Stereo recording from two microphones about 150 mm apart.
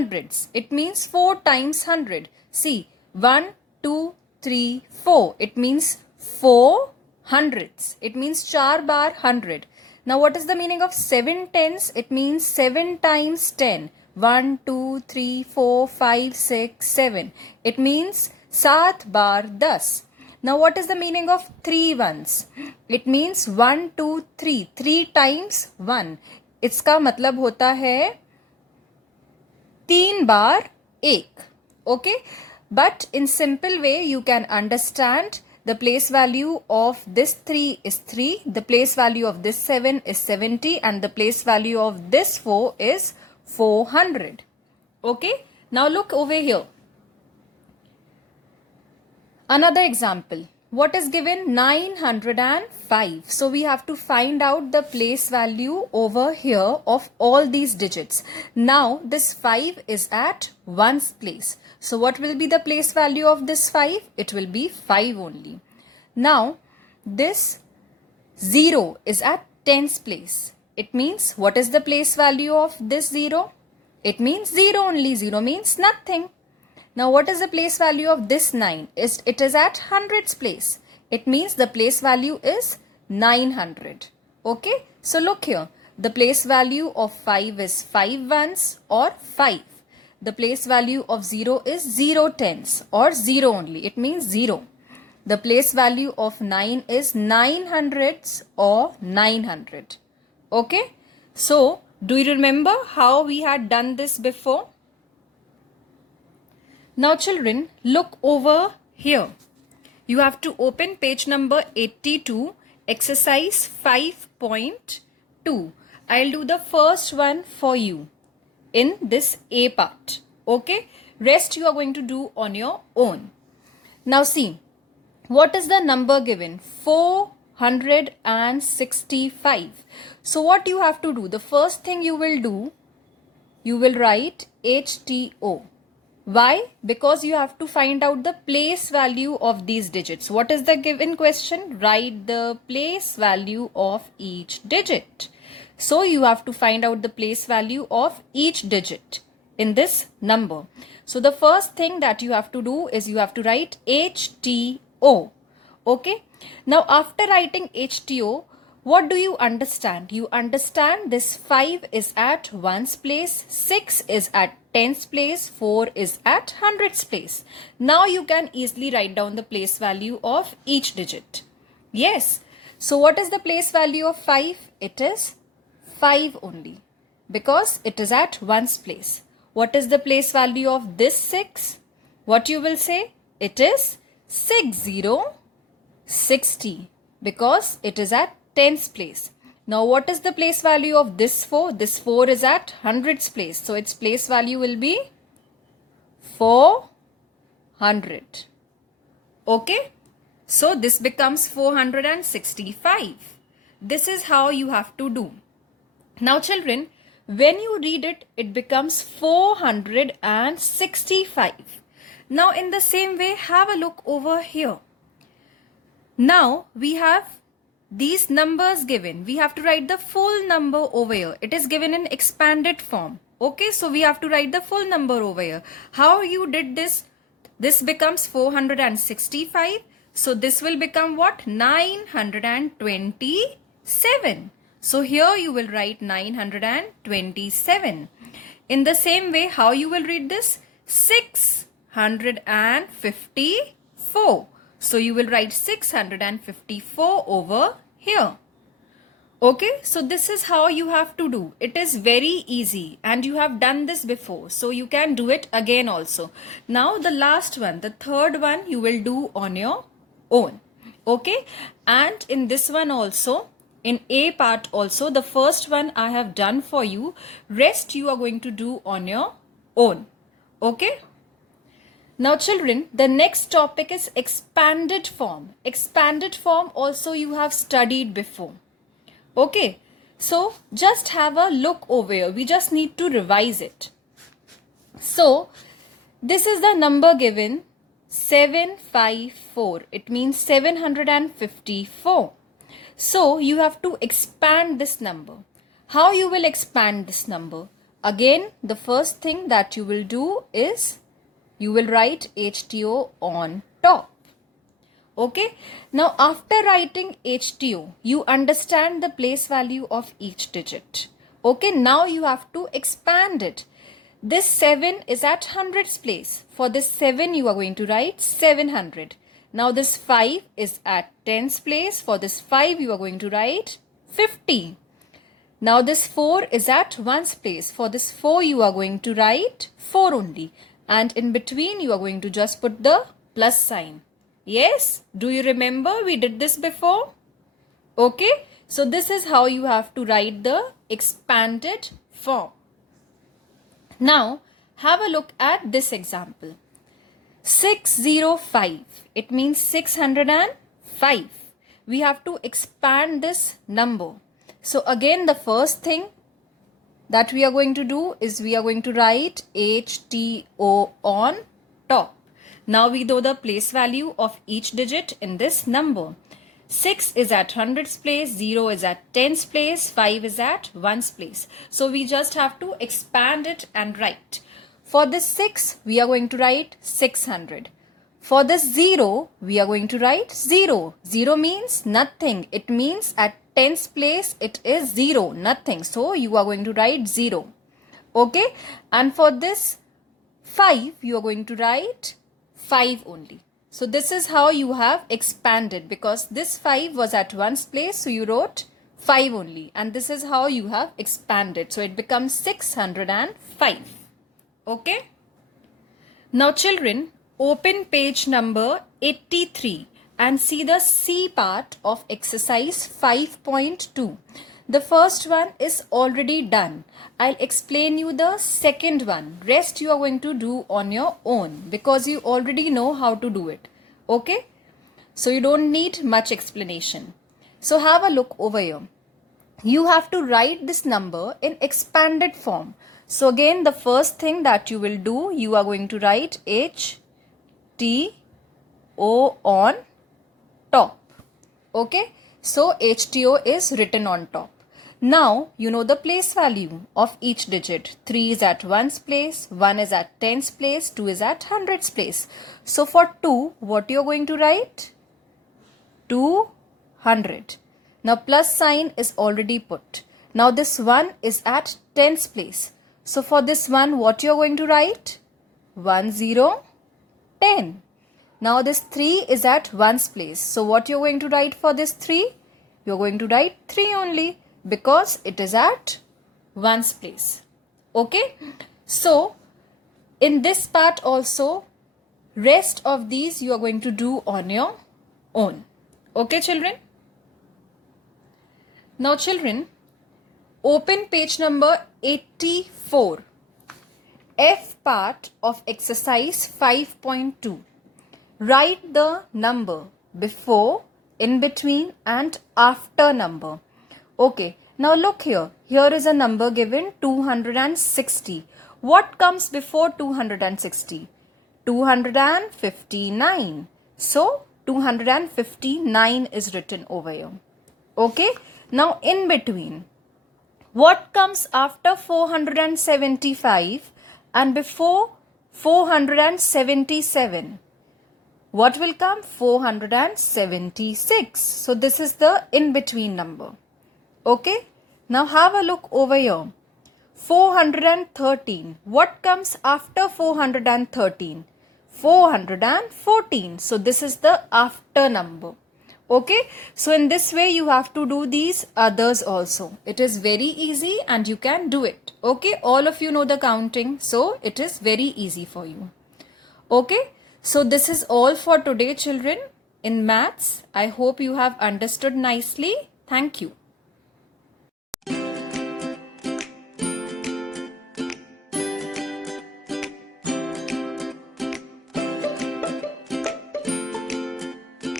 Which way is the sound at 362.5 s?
50° left (ahead or behind).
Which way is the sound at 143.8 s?
35° left (ahead or behind).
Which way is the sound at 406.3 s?
40° left (ahead or behind).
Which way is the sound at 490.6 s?
30° left (ahead or behind).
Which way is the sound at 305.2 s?
40° left (ahead or behind).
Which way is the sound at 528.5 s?
20° left (ahead or behind).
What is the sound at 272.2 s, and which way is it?
A woman's voice, 35° left (ahead or behind).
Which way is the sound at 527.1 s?
20° left (ahead or behind).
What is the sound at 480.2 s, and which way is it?
A woman's voice, 30° left (ahead or behind).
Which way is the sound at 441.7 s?
25° left (ahead or behind).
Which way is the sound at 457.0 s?
20° left (ahead or behind).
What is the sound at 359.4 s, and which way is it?
Speech, 25° left (ahead or behind).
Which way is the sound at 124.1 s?
30° left (ahead or behind).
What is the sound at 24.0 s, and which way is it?
A woman's voice, 20° left (ahead or behind).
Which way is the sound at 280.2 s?
30° left (ahead or behind).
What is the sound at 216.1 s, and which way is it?
A woman's voice, 65° left (ahead or behind).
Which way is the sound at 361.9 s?
40° left (ahead or behind).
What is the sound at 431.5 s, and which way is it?
A woman's voice, 20° left (ahead or behind).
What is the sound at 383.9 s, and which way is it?
A woman's voice, 25° left (ahead or behind).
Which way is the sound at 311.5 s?
35° left (ahead or behind).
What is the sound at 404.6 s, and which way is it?
A woman's voice, 50° left (ahead or behind).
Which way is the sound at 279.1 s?
45° left (ahead or behind).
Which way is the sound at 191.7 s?
35° left (ahead or behind).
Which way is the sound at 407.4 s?
45° left (ahead or behind).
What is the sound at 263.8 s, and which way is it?
Speech, 50° left (ahead or behind).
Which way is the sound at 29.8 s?
20° left (ahead or behind).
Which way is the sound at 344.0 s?
30° left (ahead or behind).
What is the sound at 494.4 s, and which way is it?
A woman's voice, 20° left (ahead or behind).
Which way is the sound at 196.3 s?
30° left (ahead or behind).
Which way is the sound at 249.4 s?
55° left (ahead or behind).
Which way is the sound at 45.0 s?
40° left (ahead or behind).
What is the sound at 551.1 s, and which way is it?
Speech, 30° left (ahead or behind).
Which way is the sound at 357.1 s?
25° left (ahead or behind).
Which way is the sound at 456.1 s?
15° left (ahead or behind).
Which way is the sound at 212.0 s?
65° left (ahead or behind).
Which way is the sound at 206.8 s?
35° left (ahead or behind).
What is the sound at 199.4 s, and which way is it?
A woman's voice, 50° left (ahead or behind).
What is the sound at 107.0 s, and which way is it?
A woman's voice, 30° left (ahead or behind).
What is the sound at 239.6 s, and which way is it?
A woman's voice, 60° left (ahead or behind).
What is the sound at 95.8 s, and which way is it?
A woman's voice, 25° left (ahead or behind).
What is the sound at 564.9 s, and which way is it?
Music, centre (ahead or behind).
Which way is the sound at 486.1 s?
45° left (ahead or behind).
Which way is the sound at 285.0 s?
30° left (ahead or behind).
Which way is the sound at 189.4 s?
25° left (ahead or behind).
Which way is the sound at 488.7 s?
30° left (ahead or behind).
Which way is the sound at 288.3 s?
35° left (ahead or behind).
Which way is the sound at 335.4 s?
35° left (ahead or behind).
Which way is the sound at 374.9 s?
25° left (ahead or behind).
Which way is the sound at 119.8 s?
40° left (ahead or behind).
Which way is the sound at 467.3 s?
30° left (ahead or behind).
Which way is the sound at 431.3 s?
25° left (ahead or behind).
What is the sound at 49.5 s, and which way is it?
A woman's voice, 25° left (ahead or behind).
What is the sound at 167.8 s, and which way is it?
A woman's voice, 30° left (ahead or behind).